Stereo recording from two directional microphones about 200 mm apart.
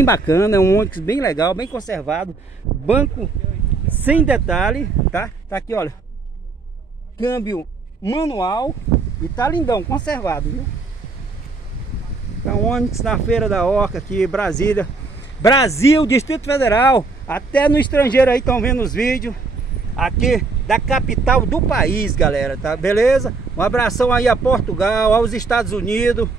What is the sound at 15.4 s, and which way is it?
Speech, 15° left (ahead or behind).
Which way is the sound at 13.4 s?
Centre (ahead or behind).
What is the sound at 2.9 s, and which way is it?
Speech, 10° right (ahead or behind).